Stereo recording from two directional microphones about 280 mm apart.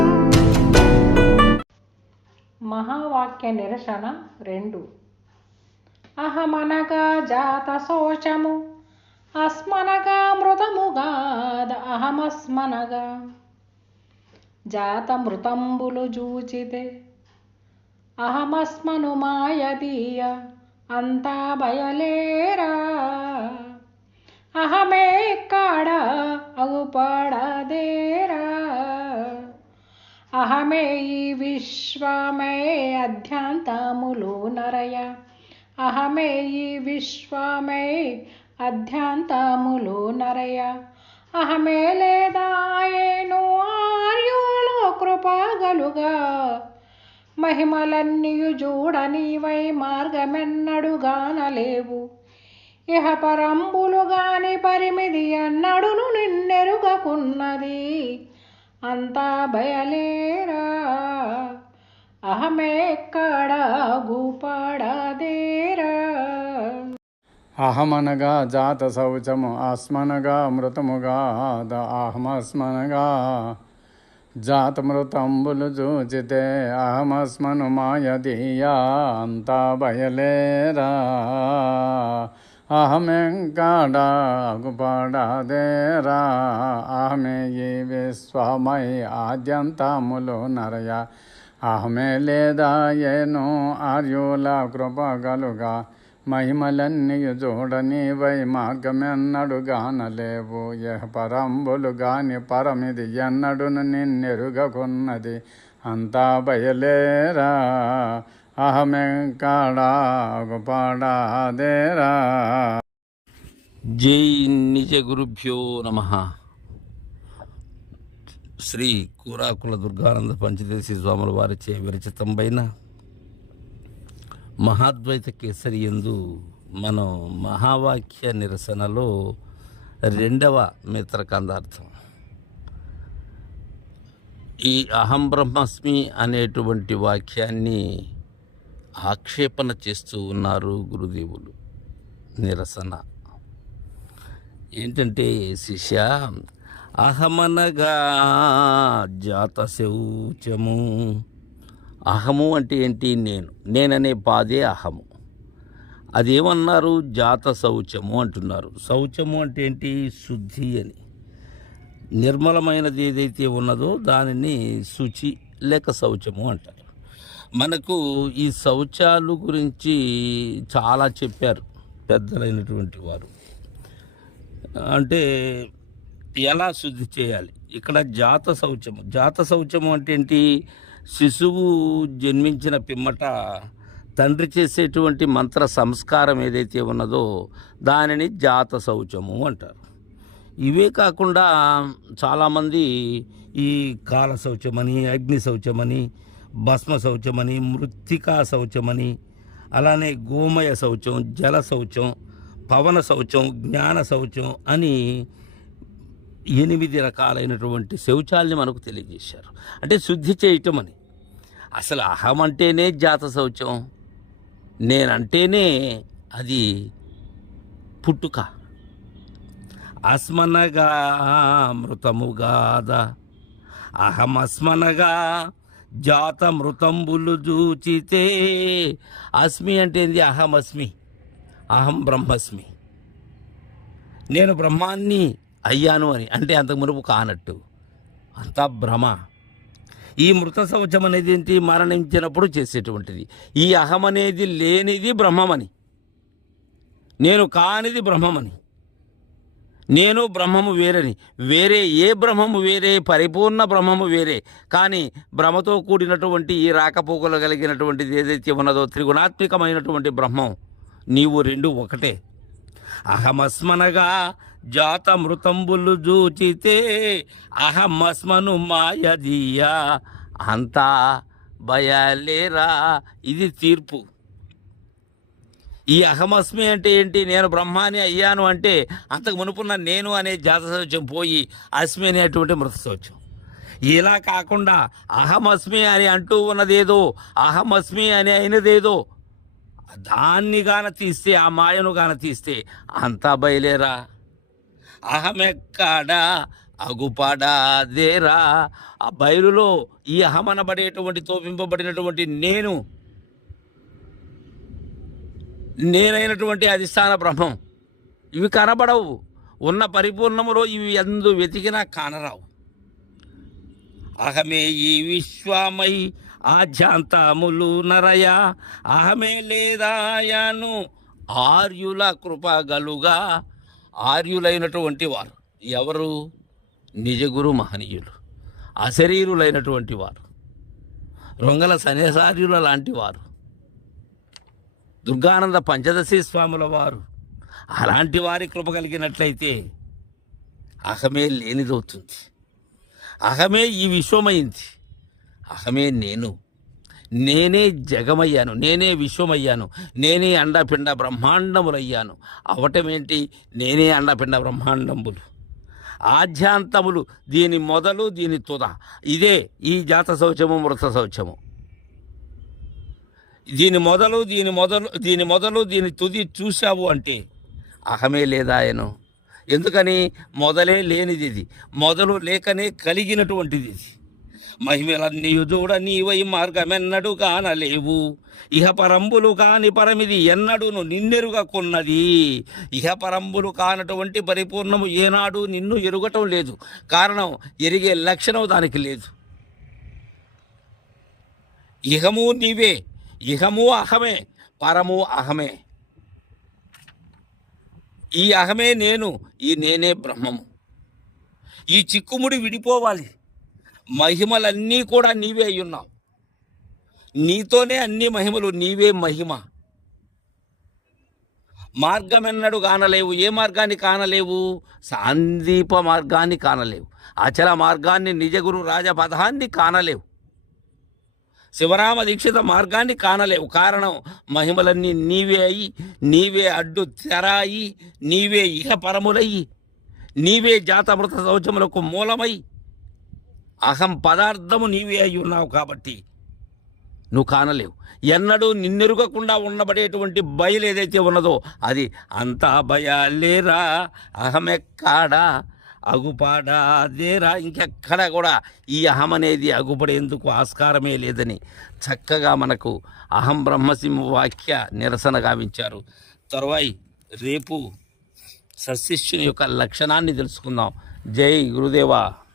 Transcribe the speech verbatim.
మహావాక్య నిరసన రెండు. అహమనగా జాత శోషము అస్మనగా మృతముగాద అహమస్మనగా జాత మృతంబులు జూచితే అహమస్మను మాయదీయ అంతా బయలేరా. అహమే కాడ అగుపడదేరా. అహమే ఈ విశ్వమే అధ్యాంతములు నరయ. అహమే ఈ విశ్వమే అధ్యాంతములు నరయ. అహమే లేదాయేను ఆర్యులో కృపగలుగా. మహిమలన్నీయు చూడనివై మార్గమెన్నడుగానలేవు. ఇహ పరంబులు గాని పరిమితి అన్నడును నిన్నెరుగకున్నది అంతా బయలేరా. అహమెక్కడ గుపడదేరా. అహమనగా జాత శౌచము అస్మనగా మృతముగా ద అహమస్మనగా జాత మృతంబులు చూచితే అహమస్మను మాయదీయా అంతా బయలేరా. అహమెంకాడ అగుపడదేరా. అహమే ఈ విశ్వమై ఆద్యంతములు నరయ. అహమే లేదాయేను ఆర్యుల కృపగలుగా. మహిమలన్నీయు చూడనివై మార్గమెన్నడుగానలేవు. యహ పరంబులు గాని పరమిది ఎన్నడును నిన్నెరుగకున్నది అంతా బయలేరా. అహమెంకాడ అగుపడదేరా. జై నిజ గురుభ్యో నమః. శ్రీ కూరాకుల దుర్గానంద పంచదేశీ స్వాముల వారిచే విరచితంపైన మహాద్వైత కేసరి యందు మనం మహావాక్య నిరసనలో రెండవ మిత్రకందార్థం. ఈ అహం బ్రహ్మస్మి అనేటువంటి వాక్యాన్ని ఆక్షేపణ చేస్తూ ఉన్నారు గురుదేవులు. నిరసన ఏంటంటే, శిష్య అహమనగా జాత శౌచము. అహము అంటే ఏంటి? నేను నేననే పాదే అహము. అదేమన్నారు? జాత శౌచము అంటున్నారు. శౌచము అంటే ఏంటి? శుద్ధి అని. నిర్మలమైనది ఏదైతే ఉన్నదో దానిని శుచి లేక శౌచము అంటారు. మనకు ఈ శౌచాలు గురించి చాలా చెప్పారు పెద్దలైనటువంటి వారు. అంటే ఎలా శుద్ధి చేయాలి? ఇక్కడ జాత శౌచము. జాత శౌచము అంటే ఏంటి? శిశువు జన్మించిన పిమ్మట తండ్రి చేసేటువంటి మంత్ర సంస్కారం ఏదైతే ఉన్నదో దానిని జాత శౌచము అంటారు. ఇవే కాకుండా చాలామంది ఈ కాల శౌచమని, అగ్ని శౌచమని, భస్మ శౌచమని, మృత్తికా శౌచమని, అలానే గోమయ శౌచం, జల శౌచం, పవన శౌచం, జ్ఞాన శౌచం అని ఎనిమిది రకాలైనటువంటి శౌచాల్ని మనకు తెలియజేశారు. అంటే శుద్ధి చేయటం అని. అసలు అహం అంటేనే జాత శౌచం, నేనంటేనే అది పుట్టుక. అస్మనగా మృతముగాద అహమస్మనగా జాత మృతంబులు జూచితే. అస్మి అంటే ఏంది? అహమస్మి, అహం బ్రహ్మస్మి. నేను బ్రహ్మాన్ని అయ్యాను అని అంటే అంతకు మునుపు కానట్టు, అంతా భ్రమ. ఈ మృత శౌచం అనేది ఏంటి? మరణించినప్పుడు చేసేటువంటిది. ఈ అహం అనేది లేనిది బ్రహ్మమని. నేను కానిది బ్రహ్మమని, నేను బ్రహ్మము వేరని. వేరే ఏ బ్రహ్మము వేరే, పరిపూర్ణ బ్రహ్మము వేరే. కానీ బ్రహ్మతో కూడినటువంటి ఈ రాకపోకలు కలిగినటువంటిది ఏదైతే ఉన్నదో త్రిగుణాత్మికమైనటువంటి బ్రహ్మం, నీవు రెండు ఒకటే. అహమస్మనగా జాతమృతంబులు జూచితే అహమస్మను మాయదీయ అంతా భయాలేరా. ఇది తీర్పు. ఈ అహమస్మి అంటే ఏంటి? నేను బ్రహ్మాని అయ్యాను అంటే అంతకు మునుపున్న నేను అనే జాత శౌచం పోయి అస్మి అనేటువంటి మృత శౌచం. ఇలా కాకుండా అహమస్మి అని అంటూ ఉన్నదేదో, అహమస్మి అని అయినదేదో, దాన్ని గాన తీస్తే, ఆ మాయను గాన తీస్తే అంతా బయలేరా. అహమెక్కడా అగుపడాదేరా. ఆ బయలులో ఈ అహమనబడేటువంటి తోపింపబడినటువంటి నేను, నేనైనటువంటి అధిష్టాన బ్రహ్మం, ఇవి కనబడవు. ఉన్న పరిపూర్ణములో ఇవి ఎందు వెతికినా కానరావు. అహమే ఈ విశ్వమై ఆధ్యాంతములు నరయ అహమే లేదాయాను ఆర్యుల కృపగలుగా. ఆర్యులైనటువంటి వారు ఎవరు? నిజగురు మహనీయులు, అశరీరులైనటువంటి వారు, రొంగల సన్యాసార్యుల లాంటి వారు, దుర్గానంద పంచదశి స్వాముల వారు, అలాంటి వారి కృప కలిగినట్లయితే అహమే లేనిదవుతుంది. అహమే ఈ విశ్వమైంది. అహమే నేను, నేనే జగమయ్యాను, నేనే విశ్వమయ్యాను, నేనే అండపిండ బ్రహ్మాండములయ్యాను. అవటమేంటి? నేనే అండపిండ బ్రహ్మాండములు, ఆధ్యాంతములు, దీని మొదలు దీని తుద. ఇదే ఈ జాత శౌచము, మృత శౌచము. దీని మొదలు దీని మొదలు దీని మొదలు దీని తుది చూశావు అంటే అహమే లేదాయను. ఎందుకని? మొదలే లేనిది ఇది, మొదలు లేకనే కలిగినటువంటిది ఇది. మహిమలన్నీ చూడ నీవై మార్గమెన్నడు కానలేవు, ఇహ పరంబులు కాని పరమిది ఎన్నడును నిన్నెరుగ కొన్నది. ఇహ పరంబులు కానటువంటి పరిపూర్ణము ఏనాడు నిన్ను ఎరుగటం లేదు. కారణం, ఎరిగే లక్షణం దానికి లేదు. ఇహము నీవే, ఇహము అహమే, పరము అహమే. ఈ అహమే నేను, ఈ నేనే బ్రహ్మము. ఈ చిక్కుముడి విడిపోవాలి. మహిమలన్నీ కూడా నీవే అయ్యున్నావు. నీతోనే అన్ని మహిమలు, నీవే మహిమ. మార్గమెన్నడు కానలేవు. ఏ మార్గాన్ని కానలేవు? సాందీప మార్గాన్ని కానలేవు. అచల మార్గాన్ని, నిజగురు రాజపథాన్ని కానలేవు. శివరామ దీక్షిత మార్గాన్ని కానలేవు. కారణం, మహిమలన్నీ నీవే అయి, నీవే అడ్డు తెరాయి, నీవే ఇహ పరములయ్యి, నీవే జాతమృత శౌచములకు మూలమై, అహం పదార్థము నీవే అయి ఉన్నావు. కాబట్టి నువ్వు కానలేవు. ఎన్నడూ నిన్నెరుగకుండా ఉండబడేటువంటి బయలు ఏదైతే ఉన్నదో అది అంతా భయాలేరా. అహమెక్కడా అగుపడాదేరా. ఇంకెక్కడ కూడా ఈ అహం అనేది అగుపడేందుకు ఆస్కారమే లేదని చక్కగా మనకు అహం బ్రహ్మసింహ వాక్య నిరసన గావించారు. తర్వాయి రేపు సశిష్యుని యొక్క లక్షణాన్ని తెలుసుకుందాం. జై గురుదేవా.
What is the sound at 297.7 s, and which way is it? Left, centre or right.
Speech, centre.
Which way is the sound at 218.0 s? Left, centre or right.
Centre.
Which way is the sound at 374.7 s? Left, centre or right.
Centre.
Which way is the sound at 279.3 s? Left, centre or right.
Centre.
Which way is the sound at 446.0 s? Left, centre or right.
Left.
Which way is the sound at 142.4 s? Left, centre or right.
Centre.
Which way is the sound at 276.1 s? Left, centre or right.
Left.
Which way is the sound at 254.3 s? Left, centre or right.
Centre.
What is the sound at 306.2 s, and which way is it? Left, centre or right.
A man's voice, centre.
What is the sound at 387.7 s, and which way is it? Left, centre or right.
Speech, centre.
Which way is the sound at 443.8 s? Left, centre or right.
Centre.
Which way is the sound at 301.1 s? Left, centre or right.
Left.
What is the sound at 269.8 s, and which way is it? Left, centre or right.
Speech, centre.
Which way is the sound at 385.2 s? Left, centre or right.
Centre.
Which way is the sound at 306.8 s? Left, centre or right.
Centre.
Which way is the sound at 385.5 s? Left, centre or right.
Left.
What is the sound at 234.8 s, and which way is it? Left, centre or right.
Speech, centre.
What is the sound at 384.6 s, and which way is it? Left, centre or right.
Speech, left.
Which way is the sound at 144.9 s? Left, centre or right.
Left.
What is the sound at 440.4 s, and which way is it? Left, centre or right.
Speech, centre.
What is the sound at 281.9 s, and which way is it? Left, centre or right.
Speech, centre.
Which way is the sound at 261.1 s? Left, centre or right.
Centre.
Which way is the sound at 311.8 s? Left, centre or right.
Centre.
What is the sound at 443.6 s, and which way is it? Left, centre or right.
Speech, centre.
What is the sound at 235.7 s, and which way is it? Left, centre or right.
Speech, left.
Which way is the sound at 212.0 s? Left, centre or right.
Centre.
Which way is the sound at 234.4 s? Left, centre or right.
Left.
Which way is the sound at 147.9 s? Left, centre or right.
Centre.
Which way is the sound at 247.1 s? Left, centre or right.
Centre.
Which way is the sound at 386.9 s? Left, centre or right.
Centre.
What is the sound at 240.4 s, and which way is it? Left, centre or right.
Speech, left.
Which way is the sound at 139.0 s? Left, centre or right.
Centre.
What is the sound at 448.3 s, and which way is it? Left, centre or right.
A man's voice, centre.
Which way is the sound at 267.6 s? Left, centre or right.
Left.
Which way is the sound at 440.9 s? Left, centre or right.
Left.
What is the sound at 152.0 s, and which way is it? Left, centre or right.
Speech, centre.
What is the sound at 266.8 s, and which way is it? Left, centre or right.
Speech, centre.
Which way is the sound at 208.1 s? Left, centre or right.
Left.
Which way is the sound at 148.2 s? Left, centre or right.
Left.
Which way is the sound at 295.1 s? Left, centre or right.
Centre.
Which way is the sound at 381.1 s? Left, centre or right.
Centre.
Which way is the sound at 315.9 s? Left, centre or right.
Left.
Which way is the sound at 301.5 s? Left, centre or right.
Centre.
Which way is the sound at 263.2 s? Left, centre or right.
Left.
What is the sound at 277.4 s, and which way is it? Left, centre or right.
A man's voice, centre.